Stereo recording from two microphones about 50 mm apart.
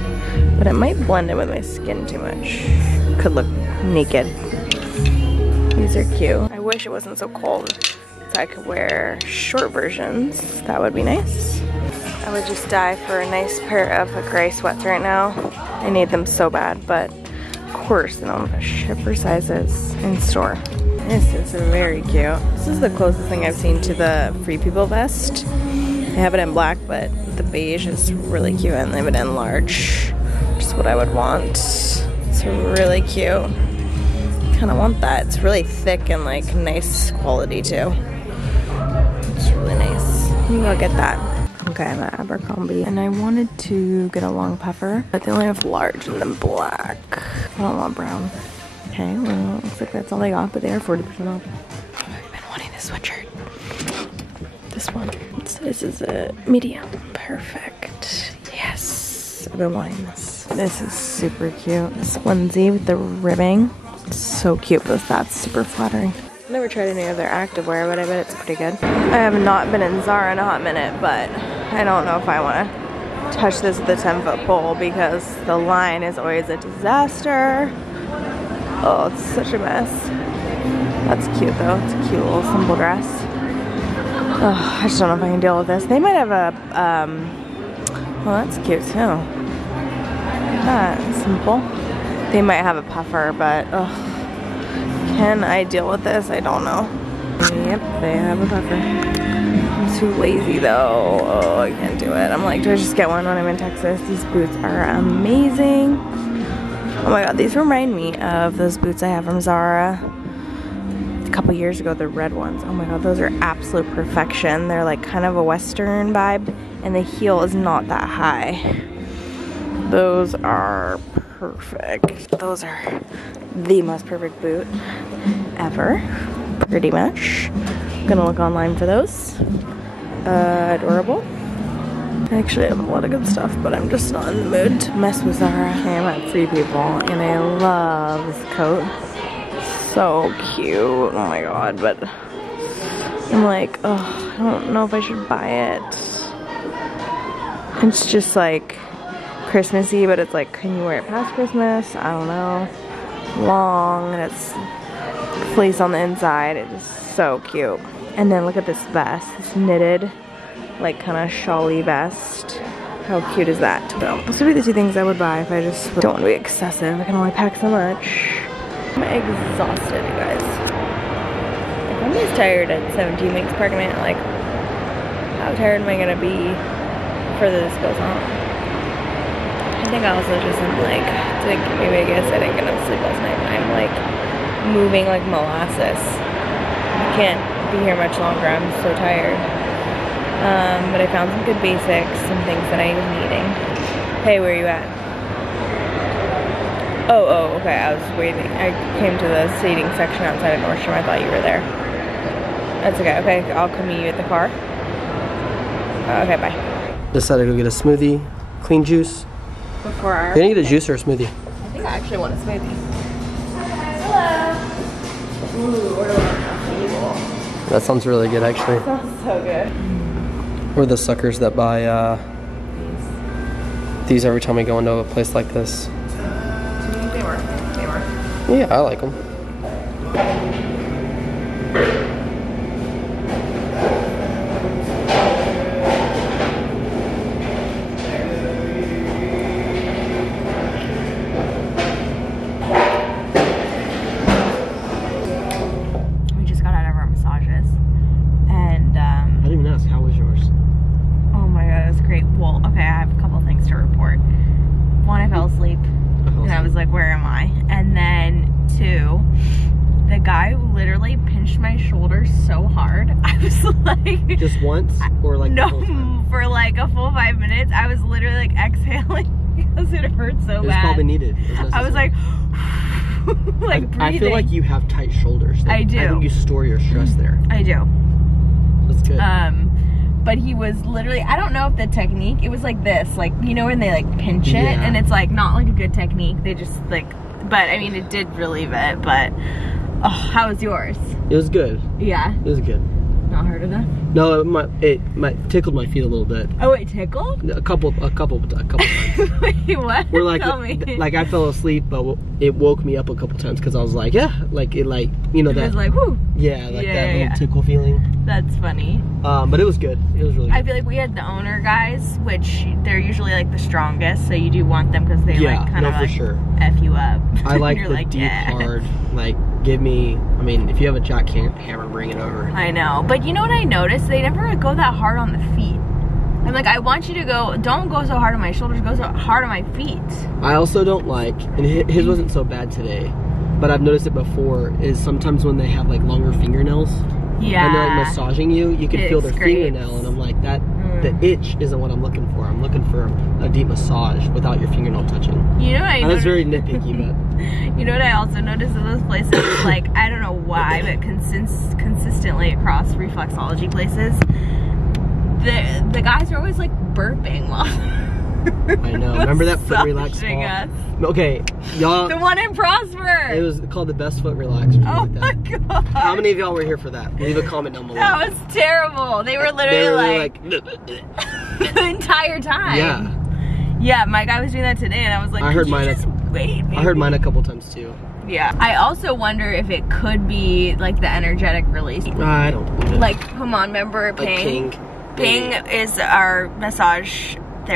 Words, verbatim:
but it might blend in with my skin too much. Could look naked. These are cute. I wish it wasn't so cold so I could wear short versions. That would be nice. I would just die for a nice pair of gray sweats right now. I need them so bad, but of course they don't have shipper sizes in store. This is very cute. This is the closest thing I've seen to the Free People vest. They have it in black, but the beige is really cute, and they have it in large. Just what I would want. It's really cute. Kind of want that. It's really thick and like nice quality too. It's really nice. Maybe I'll get that. Okay, I'm at Abercrombie, and I wanted to get a long puffer, but they only have large and then black. I don't want brown. Okay, well, looks like that's all they got, but they are forty percent off. I've been wanting this sweatshirt. This one. This is a medium. Perfect. Yes. I've been wanting this. This is super cute. This onesie with the ribbing. It's so cute, but that's super flattering. I've never tried any other activewear, but I bet it's pretty good. I have not been in Zara in a hot minute, but I don't know if I want to touch this with a ten foot pole because the line is always a disaster. Oh, it's such a mess. That's cute though. It's a cute little simple dress. Oh, I just don't know if I can deal with this. They might have a, um, well, that's cute too. That's simple. They might have a puffer, but ugh. Can I deal with this? I don't know. Yep, they have a puffer. I'm too lazy though. Oh, I can't do it. I'm like, do I just get one when I'm in Texas? These boots are amazing. Oh my god, these remind me of those boots I have from Zara a couple years ago, the red ones. Oh my god, those are absolute perfection. They're like kind of a Western vibe, and the heel is not that high. Those are perfect. Those are the most perfect boot ever, pretty much. I'm gonna look online for those. Uh, adorable. I actually have a lot of good stuff, but I'm just not in the mood to mess with Zara. Okay, I'm at Free People, and I love this coat. So cute. Oh my god, but I'm like, oh, I don't know if I should buy it. It's just like Christmassy, but it's like, can you wear it past Christmas? I don't know. Long, and it's fleece on the inside. It is so cute. And then look at this vest. This knitted, like kind of shawly vest. How cute is that? So those would be the two things I would buy if I just don't want to be excessive. I can only pack so much. I'm exhausted, you guys. If I'm just tired at seventeen weeks pregnant, like, how tired am I gonna be further this goes on? I think I also just am like, maybe I guess I didn't get enough sleep last night. I'm like moving like molasses. I can't be here much longer. I'm so tired. Um, but I found some good basics, some things that I was needing. Hey, where are you at? Oh, oh, okay, I was waiting. I came to the seating section outside of Nordstrom. I thought you were there. That's okay, okay, I'll come meet you at the car. Uh, okay, bye. Decided to go get a smoothie, clean juice, before our... You're gonna get a juice or a smoothie? I think I actually want a smoothie. Hello. Ooh, order one. That sounds really good, actually. That sounds so good. We're the suckers that buy uh, these. these every time we go into a place like this. Do you think they work? They work? Yeah, I like them. Just once or like no, for like a full five minutes. I was literally like exhaling because it hurt so bad. It was probably needed. Was I was like, like I, breathing. I feel like you have tight shoulders. Like, I do. I think you store your stress there. I do. That's good. Um, but he was literally, I don't know if the technique, it was like this, like, you know when they like pinch it, yeah. and it's like not like a good technique. They just like, but I mean it did relieve it, but oh, how was yours? It was good. Yeah. It was good. Not hurt enough? No, it, might, it might tickled my feet a little bit. Oh, it tickled? A couple, a couple, a couple times. Wait, what? We're like, Tell me. Like I fell asleep, but it woke me up a couple times because I was like, yeah, like it, like you know it that. It was like, whoo. Yeah, like yeah, that little yeah. tickle feeling. That's funny. Um, but it was good. It was really good. I feel like we had the owner guys, which they're usually like the strongest, so you do want them because they yeah, like kind of no, like sure. f you up. I like the like, deep, yeah. hard, like. Give me, I mean, if you have a jackhammer, bring it over. I know, but you know what I noticed? They never go that hard on the feet. I'm like, I want you to go, don't go so hard on my shoulders, go so hard on my feet. I also don't like, and his wasn't so bad today, but I've noticed it before, is sometimes when they have like longer fingernails, yeah, and they're like massaging you, you can it feel their scrapes. fingernail, and I'm like, that, mm. the itch isn't what I'm looking for. I'm looking for a deep massage without your fingernail touching. You know, I know. That's very nitpicky, but. You know what I also noticed in those places, like, I don't know why, but consist consistently across reflexology places, the the guys are always like burping while I know. Remember that foot relax us. Okay, y'all. The one in Prosper. It was called the Best Foot Relax. Oh like my god. How many of y'all were here for that? Leave a comment down below. That was terrible. They were literally they were like, like the entire time. Yeah. Yeah, my guy was doing that today, and I was like, I heard mine. Just wait, maybe? I heard mine a couple times too. Yeah. I also wonder if it could be like the energetic release. I don't know. Like, come on, remember Ping? Like Ping. Ping is our massage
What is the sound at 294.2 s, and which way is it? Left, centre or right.
Speech, right.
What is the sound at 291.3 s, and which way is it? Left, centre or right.
Speech, centre.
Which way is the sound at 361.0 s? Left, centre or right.
Centre.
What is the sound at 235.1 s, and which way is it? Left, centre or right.
Music, centre.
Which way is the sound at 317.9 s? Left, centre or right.
Centre.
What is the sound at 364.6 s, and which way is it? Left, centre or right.
Speech, right.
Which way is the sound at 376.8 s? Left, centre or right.
Centre.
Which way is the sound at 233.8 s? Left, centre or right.
Centre.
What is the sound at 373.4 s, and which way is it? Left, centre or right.
Vehicle, centre.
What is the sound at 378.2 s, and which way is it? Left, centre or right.
Speech, centre.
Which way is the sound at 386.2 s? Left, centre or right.
Centre.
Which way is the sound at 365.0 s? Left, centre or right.
Centre.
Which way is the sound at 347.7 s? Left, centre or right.
Centre.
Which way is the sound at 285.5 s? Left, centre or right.
Centre.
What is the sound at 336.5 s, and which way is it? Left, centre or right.
Speech, centre.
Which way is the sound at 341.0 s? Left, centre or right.
Centre.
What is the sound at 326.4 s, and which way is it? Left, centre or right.
Speech, centre.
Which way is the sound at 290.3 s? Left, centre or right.
Centre.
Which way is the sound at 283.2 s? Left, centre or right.
Centre.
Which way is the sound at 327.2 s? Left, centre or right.
Centre.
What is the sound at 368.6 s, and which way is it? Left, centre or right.
Speech, centre.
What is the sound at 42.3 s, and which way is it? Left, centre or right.
Speech, centre.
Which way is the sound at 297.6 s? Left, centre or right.
Centre.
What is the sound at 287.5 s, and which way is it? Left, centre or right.
Speech, centre.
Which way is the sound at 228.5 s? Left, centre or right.
Centre.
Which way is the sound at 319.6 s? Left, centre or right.
Right.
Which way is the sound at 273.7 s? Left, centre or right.
Centre.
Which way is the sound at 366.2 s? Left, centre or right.
Right.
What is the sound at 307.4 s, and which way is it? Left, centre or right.
Speech, right.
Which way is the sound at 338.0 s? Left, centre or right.
Centre.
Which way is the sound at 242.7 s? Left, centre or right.
Centre.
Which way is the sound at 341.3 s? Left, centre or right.
Right.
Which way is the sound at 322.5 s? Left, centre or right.
Centre.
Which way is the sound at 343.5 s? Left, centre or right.
Right.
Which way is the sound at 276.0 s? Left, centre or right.
Centre.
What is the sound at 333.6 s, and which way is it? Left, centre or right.
Speech, right.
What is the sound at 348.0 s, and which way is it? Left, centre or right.
Speech, left.